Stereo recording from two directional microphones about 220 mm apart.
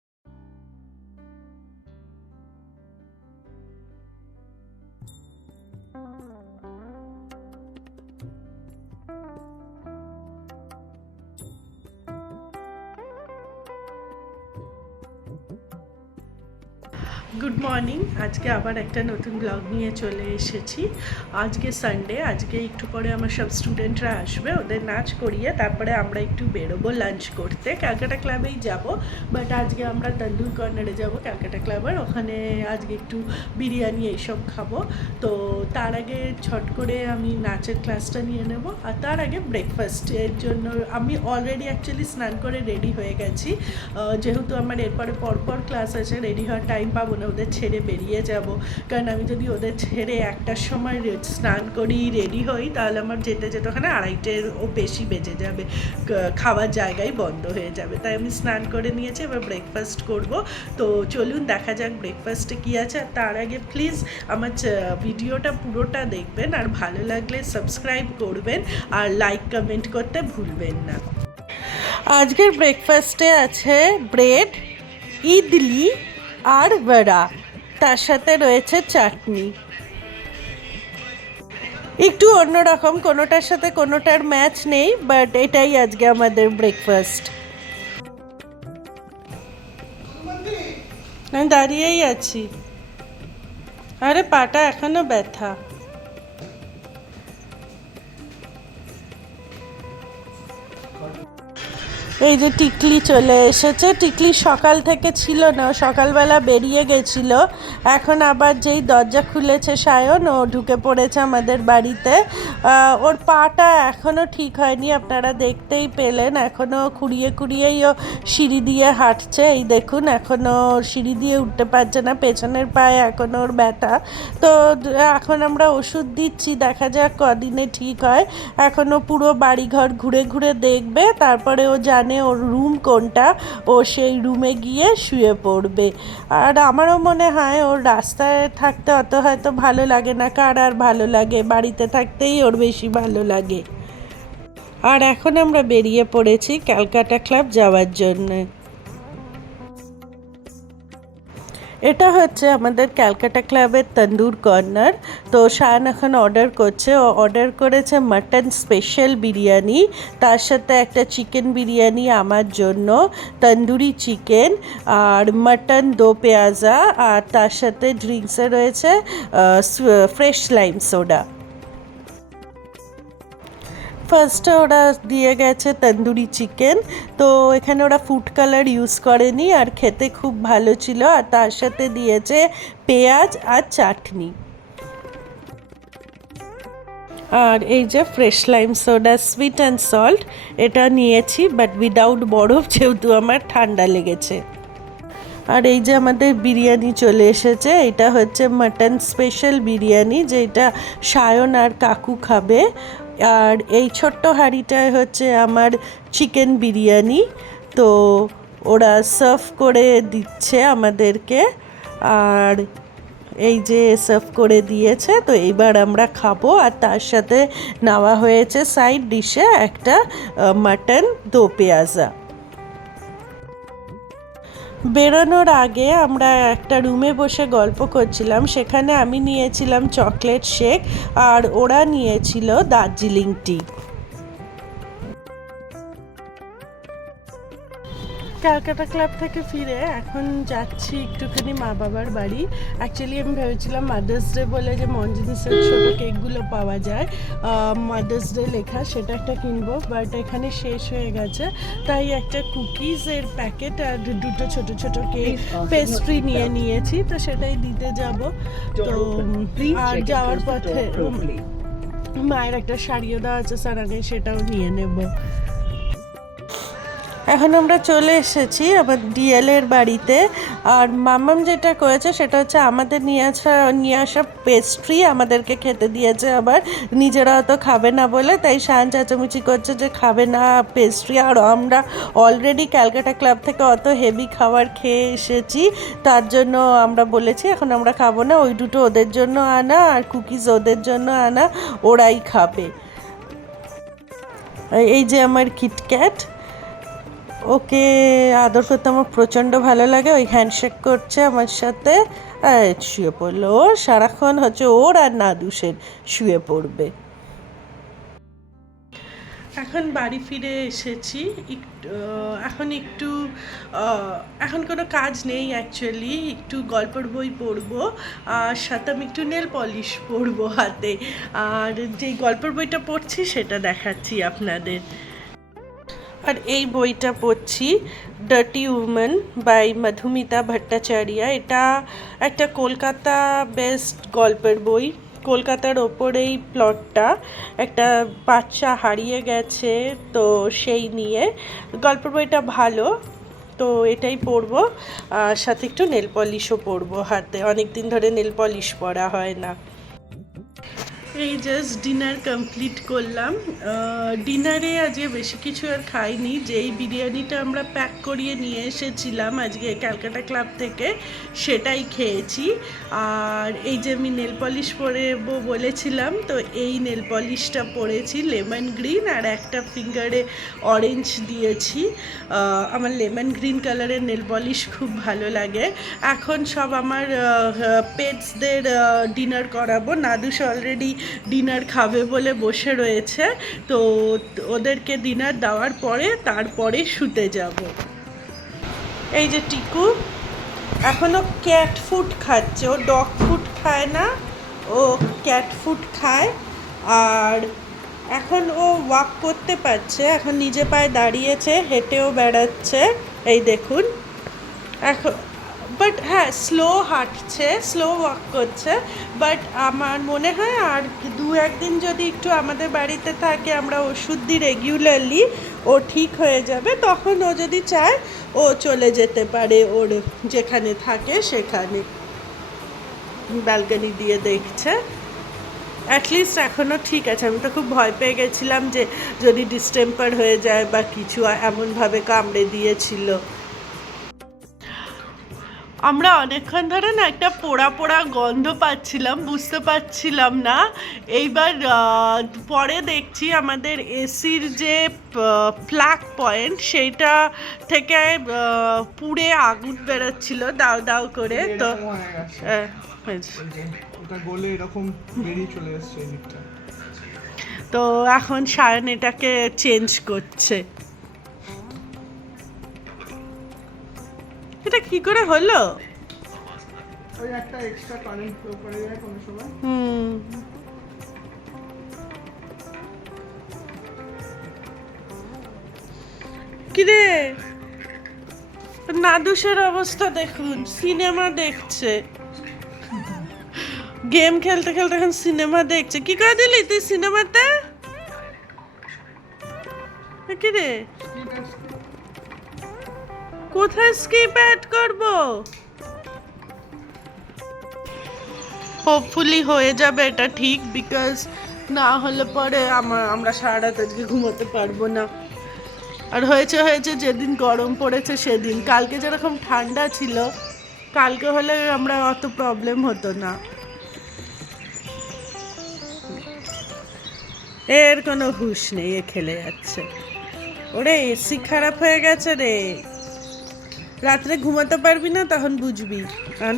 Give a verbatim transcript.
Good morning. আজকে আবার একটা নতুন ব্লগ নিয়ে চলে এসেছি। আজকে সানডে, আজকে একটু পরে আমার সব স্টুডেন্টরা আসবে, ওদের নাচ করিয়ে তারপরে আমরা একটু বেরোবো লাঞ্চ করতে। ক্যালকাটা ক্লাবেই যাব, বাট আজকে আমরা তন্দুর কর্নারে যাব ক্যালকাটা ক্লাবের, ওখানে আজকে একটু বিরিয়ানি এইসব খাবো। তো তার আগে ছট করে আমি নাচের ক্লাসটা নিয়ে নেব, আর তার আগে ব্রেকফাস্টের জন্য আমি অলরেডি অ্যাকচুয়ালি স্নান করে রেডি হয়ে গেছি, যেহেতু আমার এরপরে পরপর ক্লাস আছে, রেডি হওয়ার টাইম পাবো না, ওদের ছেড়ে বেরিয়ে যাব। কারণ আমি যদি ওদের ছেড়ে একটার সময় স্নান করি রেডি হই, তাহলে আমার যেতে যেতে ওখানে আড়াইটের ও বেশি বেজে যাবে, খাওয়ার জায়গায় বন্ধ হয়ে যাবে। তাই আমি স্নান করে নিয়েছি, এবার ব্রেকফাস্ট করব। তো চলুন দেখা যাক ব্রেকফাস্টে কী আছে। আর তার আগে প্লিজ আমার ভিডিওটা পুরোটা দেখবেন, আর ভালো লাগলে সাবস্ক্রাইব করবেন, আর লাইক কমেন্ট করতে ভুলবেন না। আজকের ব্রেকফাস্টে আছে ব্রেড, ইডলি আর বড়া, তার সাথে রয়েছে চাটনি। একটু অন্যরকম, কোনোটার সাথে কোনোটার ম্যাচ নেই, বাট এটাই আজকে আমাদের ব্রেকফাস্ট। আমি দাঁড়িয়েই আছি, আরে পাটা এখনো ব্যথা। এই যে টিকলি চলে এসেছে। টিকলি সকাল থেকে ছিল না, সকালবেলা বেরিয়ে গেছিলো, এখন আবার যেই দরজা খুলেছে সায়ন, ও ঢুকে পড়েছে আমাদের বাড়িতে। ওর পাটা এখনও ঠিক হয়নি, আপনারা দেখতেই পেলেন, এখনও খুঁড়িয়ে খুঁড়িয়েই ও সিঁড়ি দিয়ে হাঁটছে। এই দেখুন, এখনও সিঁড়ি দিয়ে উঠতে পারছে না, পেছনের পায়ে এখনও ওর ব্যথা। তো এখন আমরা ওষুধ দিচ্ছি, দেখা যাক কদিনে ঠিক হয়। এখনও পুরো বাড়িঘর ঘুরে ঘুরে দেখবে, তারপরে ও জানে ওর রুম কোনটা, ও সেই রুমে গিয়ে শুয়ে পড়বে। আর আমারও মনে হয় ওর রাস্তায় থাকতে অত হয়তো ভালো লাগে না, কার আর ভালো লাগে, বাড়িতে থাকতেই ওর বেশি ভালো লাগে। আর এখন আমরা বেরিয়ে পড়েছি ক্যালকাটা ক্লাব যাওয়ার জন্য। এটা হচ্ছে আমাদের ক্যালকাটা ক্লাবের তন্দুর কর্নার। তো শায়ন এখন অর্ডার করছে, ও অর্ডার করেছে মাটন স্পেশাল বিরিয়ানি, তার সাথে একটা চিকেন বিরিয়ানি আমার জন্য, তন্দুরি চিকেন আর মাটন দো পেঁয়াজা, আর তার সাথে ড্রিঙ্কসে রয়েছে ফ্রেশ লাইম সোডা। ফার্স্টে ওরা দিয়ে গেছে তন্দুরি চিকেন, তো এখানে ওরা ফুড কালার ইউজ করেনি, আর খেতে খুব ভালো ছিল। আর তার সাথে দিয়েছে পেঁয়াজ আর চাটনি, আর এই যে fresh lime soda sweet and salt, এটা নিয়েছি বাট উইদাউট বরফ, যেহেতু আমার ঠান্ডা লেগেছে। আর এই যে আমাদের বিরিয়ানি চলে এসেছে, এটা হচ্ছে মাটন স্পেশাল বিরিয়ানি, যেটা সায়ন আর কাকু খাবে। আর এই ছোট্ট হাঁড়িটায় হচ্ছে আমার চিকেন বিরিয়ানি, তো ওরা সার্ভ করে দিচ্ছে আমাদেরকে। আর এই যে সার্ভ করে দিয়েছে, তো এইবার আমরা খাবো। আর তার সাথে নেওয়া হয়েছে সাইড ডিশে একটা মাটন দো পেঁয়াজা। বেরোনোর আগে আমরা একটা রুমে বসে গল্প করছিলাম, সেখানে আমি নিয়েছিলাম চকলেট শেক, আর ওরা নিয়েছিল দার্জিলিং টি। ক্যালকাটা ক্লাব থেকে ফিরে এখন যাচ্ছি একটুখানি মা বাবার বাড়ি। অ্যাকচুয়ালি আমি ভেবেছিলাম মাদার্স ডে বলে যে মঞ্জিনিসের ছোটো কেকগুলো পাওয়া যায় মাদার্স ডে লেখা, সেটা একটা কিনবো, বাট এখানে শেষ হয়ে গেছে। তাই একটা কুকিজের প্যাকেট আর দুটো ছোটো ছোটো কেক পেস্ট্রি নিয়ে নিয়েছি, তো সেটাই দিতে যাব। তো আর যাওয়ার পথে মায়ের একটা শাড়িও দেওয়া আছে সারাগে, সেটাও নিয়ে নেব। এখন আমরা চলে এসেছি আমার ডিএলের বাড়িতে। আর মামাম যেটা করেছে সেটা হচ্ছে আমাদের নিয়ে আসা নিয়ে আসা পেস্ট্রি আমাদেরকে খেতে দিয়েছে। আবার নিজেরা তো খাবে না বলে, তাই শান চেঁচামেচি করছে যে খাবে না পেস্ট্রি। আর আমরা অলরেডি ক্যালকাটা ক্লাব থেকে অত হেভি খাবার খেয়ে এসেছি, তার জন্য আমরা বলেছি এখন আমরা খাবো না। ওই দুটো ওদের জন্য আনা আর কুকিজ ওদের জন্য আনা, ওরাই খাবে। এই যে আমার কিটক্যাট, ওকে আদর করতে আমার প্রচণ্ড ভালো লাগে। ওই হ্যান্ডশেক করছে আমার সাথে, শুয়ে পড়লো। ও সারাক্ষণ হচ্ছে ওর আর নাদুসের শুয়ে পড়বে। এখন বাড়ি ফিরে এসেছি, একটু এখন একটু এখন কোনো কাজ নেই অ্যাকচুয়ালি, একটু গল্পের বই পড়বো আর সাথে আমি একটু নেল পলিশ পরবো হাতে। আর যেই গল্পের বইটা পড়ছি সেটা দেখাচ্ছি আপনাদের। আর এই বইটা পড়ছি dirty women by Madhumita Bhattacharya. এটা একটা কলকাতা বেসড গল্পের বই। কলকাতার ওপরেই প্লটটা, একটা বাচ্চা হারিয়ে গেছে তো সেই নিয়ে গল্পের বইটা ভালো, তো এটাই পড়বো। আর সাথে একটু নেল পলিশও পরবো হাতে, অনেক দিন ধরে নেল পলিশ পরা হয় না। এই জাস্ট ডিনার কমপ্লিট করলাম। ডিনারে আজকে বেশি কিছু আর খাইনি, যেই বিরিয়ানিটা আমরা প্যাক করিয়ে নিয়ে এসেছিলাম আজকে ক্যালকাটা ক্লাব থেকে সেটাই খেয়েছি। আর এই যে আমি নেল পলিশ পরবো বলেছিলাম, তো এই নেল পলিশটা পরেছি লেমন গ্রিন, আর একটা ফিঙ্গারে অরেঞ্জ দিয়েছি। আমার লেমন গ্রিন কালারের নেল পলিশ খুব ভালো লাগে। এখন সব আমার পেটসদের ডিনার করাবো। নাদুস অলরেডি ডিনার খাবে বলে বসে রয়েছে, তো ওদেরকে ডিনার দেওয়ার পরে তারপরে শুতে যাব। এই যে টিকু এখনও ক্যাট ফুড খাচ্ছে, ও ডগ ফুড খায় না, ও ক্যাট ফুড খায়। আর এখন ও ওয়াক করতে পারছে, এখন নিজে পায়ে দাঁড়িয়েছে, হেঁটেও বেড়াচ্ছে, এই দেখুন এখন। বাট হ্যাঁ স্লো হাঁটছে, স্লো ওয়াক করছে। বাট আমার মনে হয় আর দু একদিন যদি একটু আমাদের বাড়িতে থাকে, আমরা ওষুধ দিই রেগুলারলি, ও ঠিক হয়ে যাবে। তখন ও যদি চায় ও চলে যেতে পারে ওর যেখানে থাকে সেখানে। ব্যালকনি দিয়ে দেখছে, অ্যাটলিস্ট এখনও ঠিক আছে। আমি তো খুব ভয় পেয়ে গেছিলাম যে যদি ডিস্টেম্পার হয়ে যায় বা কিছু, এমনভাবে কামড়ে দিয়েছিল। আমরা অনেকক্ষণ ধরে না একটা পোড়া পোড়া গন্ধ পাচ্ছিলাম, বুঝতে পারছিলাম না। এইবার পরে দেখছি আমাদের এসির যে প্লাগ পয়েন্ট সেইটা থেকে পুড়ে আগুন বেরোচ্ছিল দাও দাও করে। তো তো এখন সায়ন এটাকে চেঞ্জ করছে। এটা কি করে হলো? ওই একটা এক্সট্রা কারেন্ট ফ্লো করে যায় কোন সময়। হুম কি রে, নাদুসের অবস্থা দেখুন, সিনেমা দেখছে, গেম খেলতে খেলতে এখন সিনেমা দেখছে। কি করে দিলি তুই সিনেমাতে? কি রে, কোথায় স্কিপ অ্যাড করবো? হোপফুলি হয়ে যাবে এটা ঠিক, বিকজ না হলে পরে আমার আমরা সারা রাত আজকে ঘুমোতে পারবো না। আর হয়েছে হয়েছে যেদিন গরম পড়েছে সেদিন, কালকে যেরকম ঠান্ডা ছিল, কালকে হলে আমরা অত প্রবলেম হতো না। এর কোনো হুঁশ নেই, এ খেলে যাচ্ছে। ওরে এসি খারাপ হয়ে গেছে রে, রাত্রে ঘুমাতে পারবি না, তখন বুঝবি।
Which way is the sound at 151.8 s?
25° right (ahead or behind).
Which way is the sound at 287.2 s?
30° right (ahead or behind).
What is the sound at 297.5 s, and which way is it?
Speech, 30° right (ahead or behind).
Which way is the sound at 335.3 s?
5° left (ahead or behind).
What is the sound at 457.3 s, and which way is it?
A woman's voice, 5° left (ahead or behind).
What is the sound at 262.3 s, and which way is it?
Speech, 10° left (ahead or behind).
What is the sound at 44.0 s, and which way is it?
Speech, centre (ahead or behind).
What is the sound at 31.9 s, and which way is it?
Speech, centre (ahead or behind).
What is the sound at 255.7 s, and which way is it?
Speech, 10° left (ahead or behind).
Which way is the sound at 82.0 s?
25° right (ahead or behind).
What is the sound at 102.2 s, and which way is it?
Speech, 25° right (ahead or behind).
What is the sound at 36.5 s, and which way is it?
Speech, centre (ahead or behind).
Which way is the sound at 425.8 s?
5° left (ahead or behind).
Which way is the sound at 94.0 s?
Centre (ahead or behind).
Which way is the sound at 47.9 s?
Centre (ahead or behind).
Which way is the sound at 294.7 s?
30° right (ahead or behind).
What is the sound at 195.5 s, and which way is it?
Speech, 25° right (ahead or behind).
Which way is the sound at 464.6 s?
Centre (ahead or behind).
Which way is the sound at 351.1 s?
Centre (ahead or behind).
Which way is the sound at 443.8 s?
15° left (ahead or behind).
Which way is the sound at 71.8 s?
25° right (ahead or behind).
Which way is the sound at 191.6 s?
30° right (ahead or behind).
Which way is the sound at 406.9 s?
5° left (ahead or behind).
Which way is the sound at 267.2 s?
30° right (ahead or behind).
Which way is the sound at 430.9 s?
10° left (ahead or behind).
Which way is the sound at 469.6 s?
20° left (ahead or behind).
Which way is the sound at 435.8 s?
Centre (ahead or behind).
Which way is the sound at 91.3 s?
Centre (ahead or behind).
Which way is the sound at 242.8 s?
Centre (ahead or behind).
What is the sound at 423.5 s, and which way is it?
A woman's voice, 10° left (ahead or behind).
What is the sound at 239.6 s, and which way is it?
Speech, centre (ahead or behind).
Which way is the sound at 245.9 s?
5° left (ahead or behind).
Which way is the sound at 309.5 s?
Centre (ahead or behind).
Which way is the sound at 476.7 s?
Centre (ahead or behind).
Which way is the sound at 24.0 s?
Centre (ahead or behind).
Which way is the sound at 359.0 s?
Centre (ahead or behind).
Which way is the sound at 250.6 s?
5° left (ahead or behind).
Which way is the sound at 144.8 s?
25° right (ahead or behind).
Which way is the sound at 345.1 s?
5° right (ahead or behind).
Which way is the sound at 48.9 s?
Centre (ahead or behind).